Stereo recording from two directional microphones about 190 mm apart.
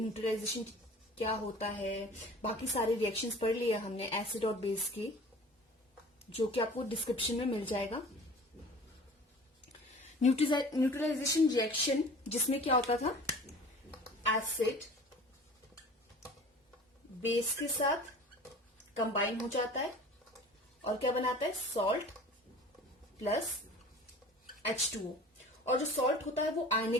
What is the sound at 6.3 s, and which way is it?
A woman's voice, 30° left (ahead or behind).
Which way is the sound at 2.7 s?
30° left (ahead or behind).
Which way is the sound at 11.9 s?
35° left (ahead or behind).